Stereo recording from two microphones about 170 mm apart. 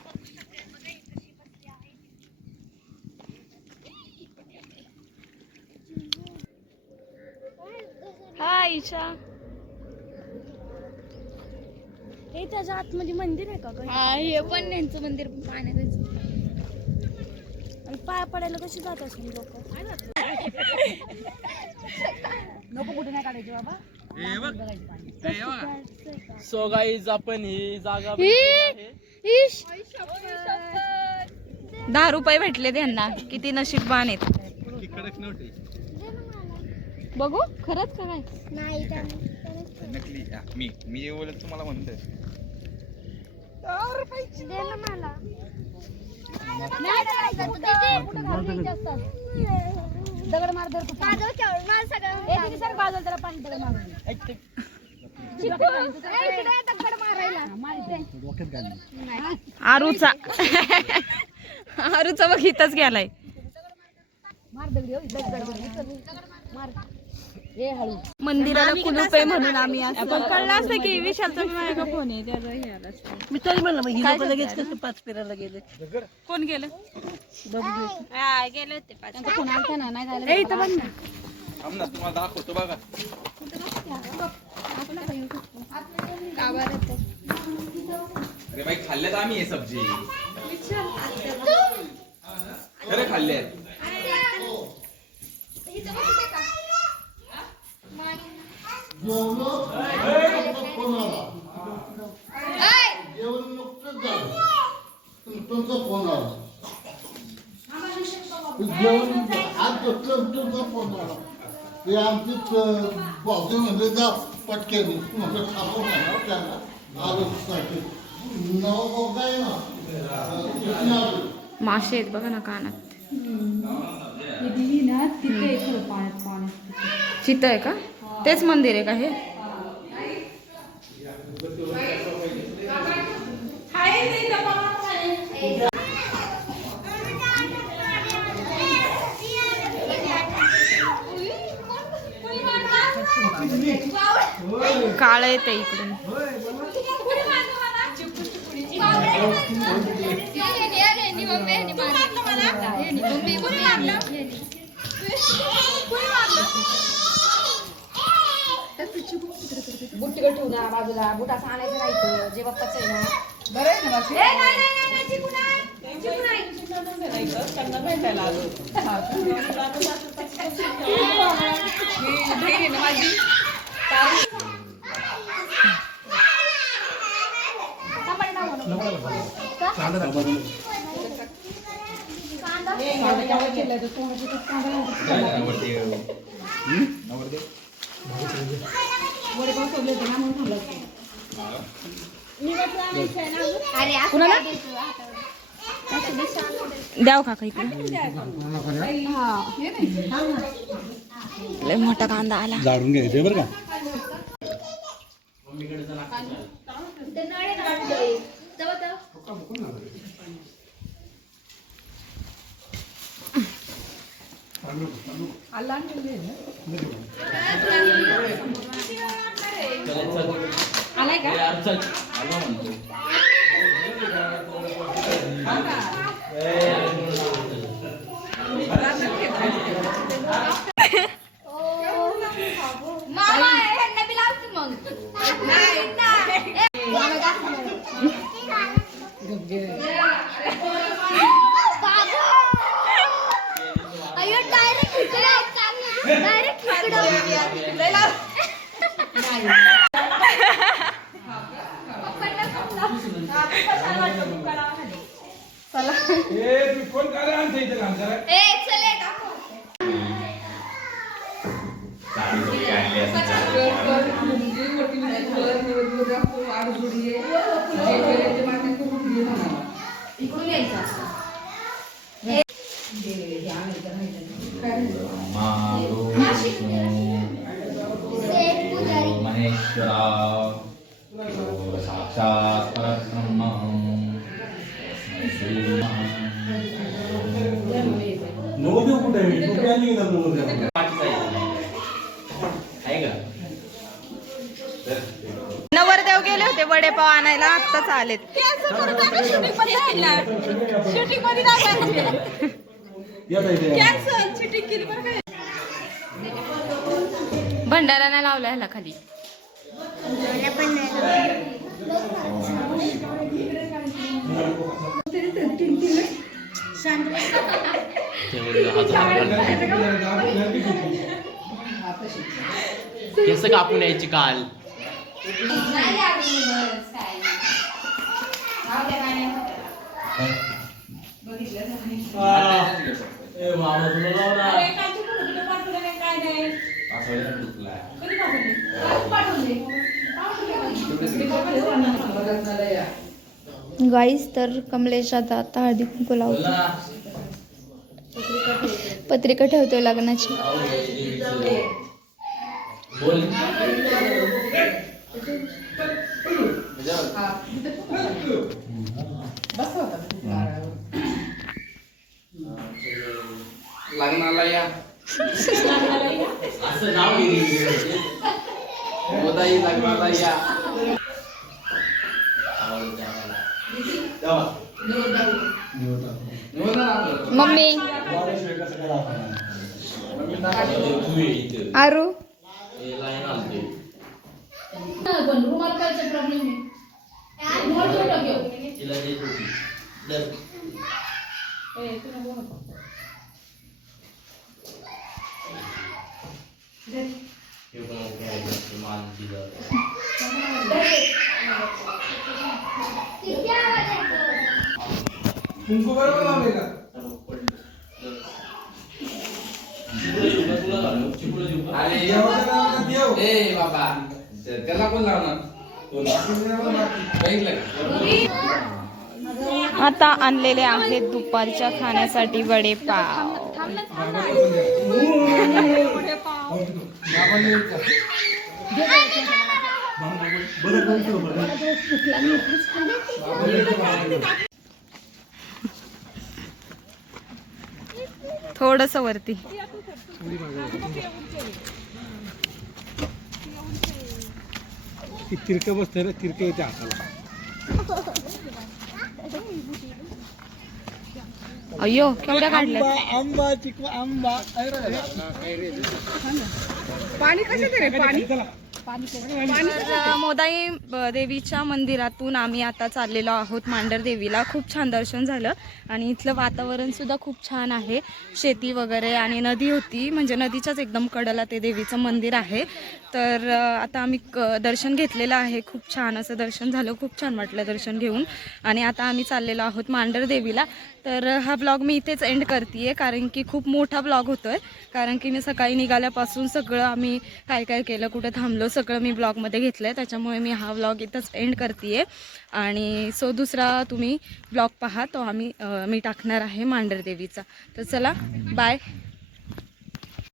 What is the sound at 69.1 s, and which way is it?
Speech, 10° left (ahead or behind).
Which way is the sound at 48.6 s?
30° left (ahead or behind).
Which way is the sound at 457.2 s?
75° right (ahead or behind).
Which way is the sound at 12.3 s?
40° left (ahead or behind).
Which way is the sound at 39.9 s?
15° right (ahead or behind).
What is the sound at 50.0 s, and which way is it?
Speech, 35° left (ahead or behind).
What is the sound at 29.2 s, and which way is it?
A child's voice, 60° left (ahead or behind).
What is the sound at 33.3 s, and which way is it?
Speech, centre (ahead or behind).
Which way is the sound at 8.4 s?
20° left (ahead or behind).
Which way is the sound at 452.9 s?
90° left.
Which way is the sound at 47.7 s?
75° left (ahead or behind).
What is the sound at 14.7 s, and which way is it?
Speech, 65° right (ahead or behind).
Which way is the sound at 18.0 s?
5° left (ahead or behind).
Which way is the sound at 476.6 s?
5° right (ahead or behind).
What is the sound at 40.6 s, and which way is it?
Speech, centre (ahead or behind).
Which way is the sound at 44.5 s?
Centre (ahead or behind).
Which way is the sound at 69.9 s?
30° left (ahead or behind).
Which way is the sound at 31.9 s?
5° right (ahead or behind).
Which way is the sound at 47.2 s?
75° left (ahead or behind).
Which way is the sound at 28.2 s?
70° left (ahead or behind).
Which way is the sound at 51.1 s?
55° left (ahead or behind).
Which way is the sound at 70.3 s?
10° left (ahead or behind).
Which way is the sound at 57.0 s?
65° right (ahead or behind).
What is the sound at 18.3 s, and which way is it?
Speech, 15° left (ahead or behind).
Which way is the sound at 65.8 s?
20° left (ahead or behind).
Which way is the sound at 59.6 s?
10° left (ahead or behind).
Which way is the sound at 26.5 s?
25° right (ahead or behind).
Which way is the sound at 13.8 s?
45° right (ahead or behind).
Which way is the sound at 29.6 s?
55° right (ahead or behind).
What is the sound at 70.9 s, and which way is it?
A woman's voice, 10° right (ahead or behind).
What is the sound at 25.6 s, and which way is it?
Speech, 50° right (ahead or behind).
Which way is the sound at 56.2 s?
55° right (ahead or behind).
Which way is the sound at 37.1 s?
25° left (ahead or behind).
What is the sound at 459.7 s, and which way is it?
Speech, 5° right (ahead or behind).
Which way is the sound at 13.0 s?
5° right (ahead or behind).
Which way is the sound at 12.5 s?
20° left (ahead or behind).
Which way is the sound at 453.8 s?
5° left (ahead or behind).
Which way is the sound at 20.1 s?
40° right (ahead or behind).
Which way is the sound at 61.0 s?
25° right (ahead or behind).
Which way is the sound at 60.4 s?
Centre (ahead or behind).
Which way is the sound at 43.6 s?
15° right (ahead or behind).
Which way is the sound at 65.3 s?
5° right (ahead or behind).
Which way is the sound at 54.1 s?
60° right (ahead or behind).